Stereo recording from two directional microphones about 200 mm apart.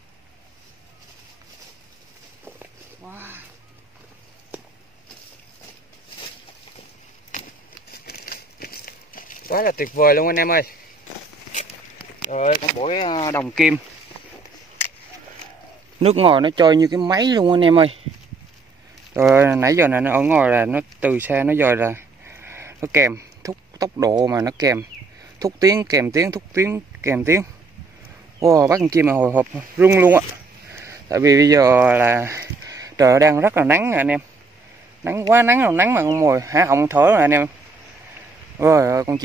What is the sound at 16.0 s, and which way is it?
Speech, 30° right (ahead or behind).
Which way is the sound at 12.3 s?
35° left (ahead or behind).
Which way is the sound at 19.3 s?
10° right (ahead or behind).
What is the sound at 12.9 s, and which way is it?
Speech, 25° left (ahead or behind).